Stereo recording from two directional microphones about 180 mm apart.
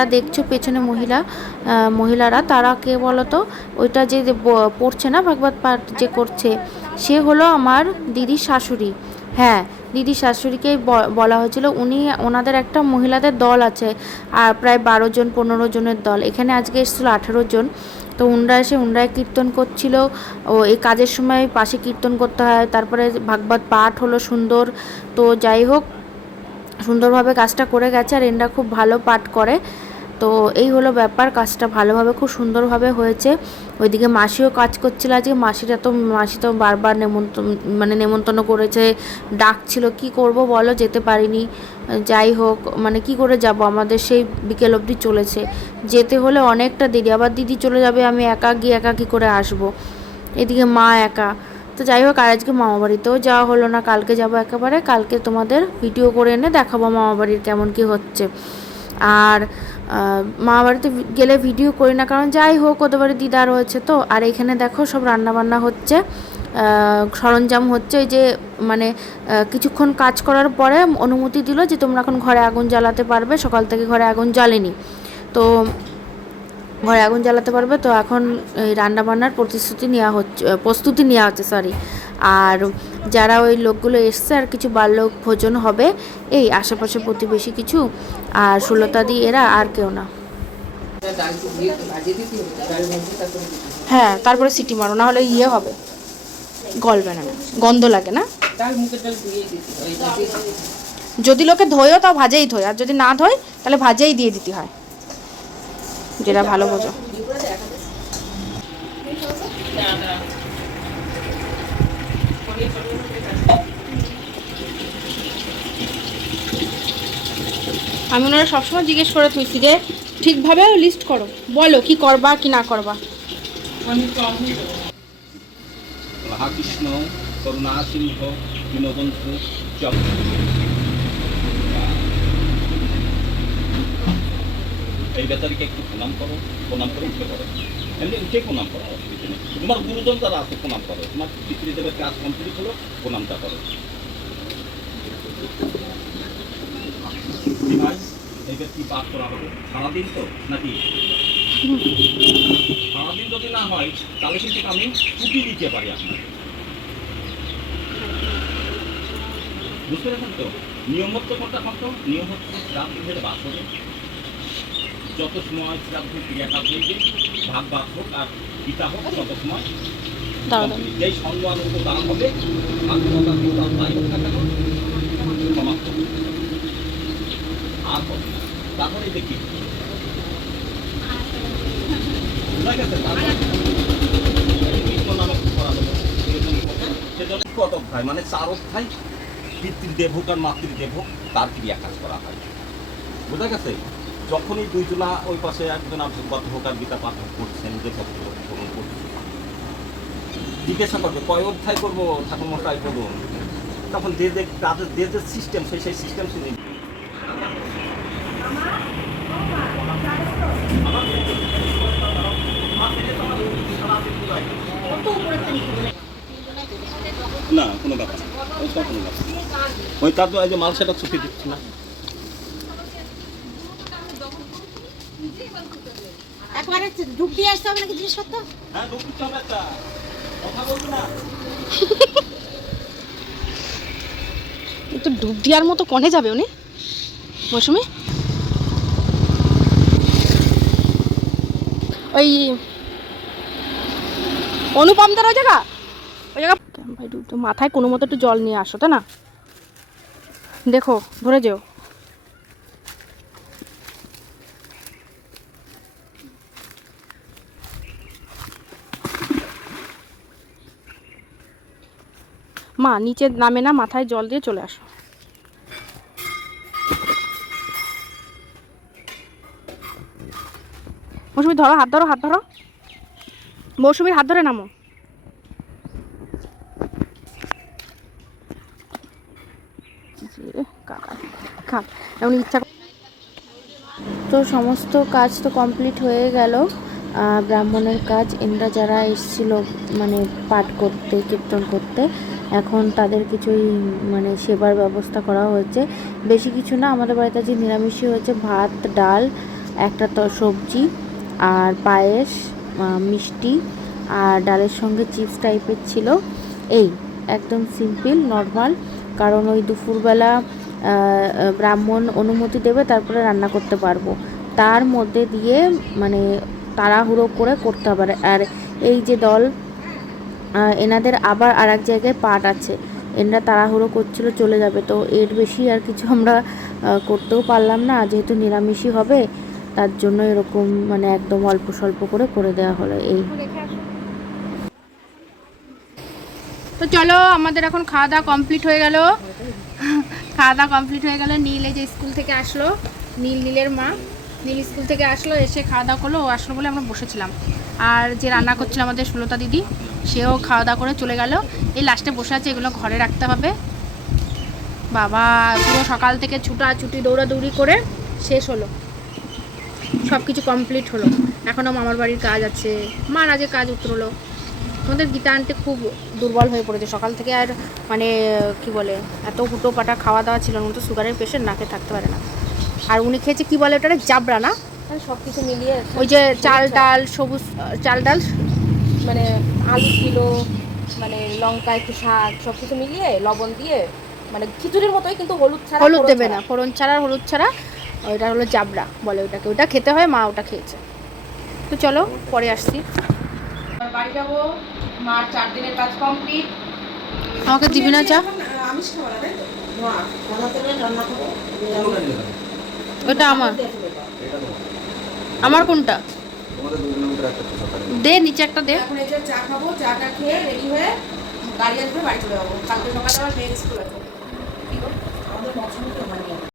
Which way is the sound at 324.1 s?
10° left (ahead or behind).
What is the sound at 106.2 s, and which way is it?
A woman's voice, 5° right (ahead or behind).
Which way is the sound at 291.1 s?
15° left (ahead or behind).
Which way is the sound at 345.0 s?
60° right (ahead or behind).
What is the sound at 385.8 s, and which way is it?
Speech, 15° left (ahead or behind).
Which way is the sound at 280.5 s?
20° right (ahead or behind).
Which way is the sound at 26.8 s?
5° left (ahead or behind).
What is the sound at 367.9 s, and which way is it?
A woman's voice, 10° left (ahead or behind).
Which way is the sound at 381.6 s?
50° left (ahead or behind).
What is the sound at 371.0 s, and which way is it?
Speech, 5° left (ahead or behind).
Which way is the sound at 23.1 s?
10° left (ahead or behind).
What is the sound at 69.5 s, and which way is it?
Speech, 5° left (ahead or behind).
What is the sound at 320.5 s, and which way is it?
Speech, 10° left (ahead or behind).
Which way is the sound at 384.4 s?
55° left (ahead or behind).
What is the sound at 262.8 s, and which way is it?
Speech, 30° right (ahead or behind).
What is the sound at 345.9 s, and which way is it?
Speech, 15° right (ahead or behind).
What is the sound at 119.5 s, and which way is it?
Speech, 35° right (ahead or behind).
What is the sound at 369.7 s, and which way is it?
A woman's voice, 5° left (ahead or behind).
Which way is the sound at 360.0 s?
10° right (ahead or behind).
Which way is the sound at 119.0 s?
10° right (ahead or behind).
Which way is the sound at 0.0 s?
5° left (ahead or behind).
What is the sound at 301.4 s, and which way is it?
Speech, 15° left (ahead or behind).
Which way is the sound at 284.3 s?
10° left (ahead or behind).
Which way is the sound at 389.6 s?
15° left (ahead or behind).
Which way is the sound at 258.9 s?
10° right (ahead or behind).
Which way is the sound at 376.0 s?
10° left (ahead or behind).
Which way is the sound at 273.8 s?
40° right (ahead or behind).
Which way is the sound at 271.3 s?
30° right (ahead or behind).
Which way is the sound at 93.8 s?
Centre (ahead or behind).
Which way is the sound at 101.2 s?
5° right (ahead or behind).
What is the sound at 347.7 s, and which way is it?
A woman's voice, 10° left (ahead or behind).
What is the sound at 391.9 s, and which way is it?
Speech, 15° left (ahead or behind).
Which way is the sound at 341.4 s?
45° right (ahead or behind).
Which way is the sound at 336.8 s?
Centre (ahead or behind).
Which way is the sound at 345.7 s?
35° right (ahead or behind).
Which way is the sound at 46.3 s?
5° left (ahead or behind).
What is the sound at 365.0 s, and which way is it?
Speech, 10° right (ahead or behind).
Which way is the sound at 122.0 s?
25° right (ahead or behind).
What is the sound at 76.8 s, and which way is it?
A woman's voice, centre (ahead or behind).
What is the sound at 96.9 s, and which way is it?
A woman's voice, 5° right (ahead or behind).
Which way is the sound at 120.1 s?
50° right (ahead or behind).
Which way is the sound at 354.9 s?
5° right (ahead or behind).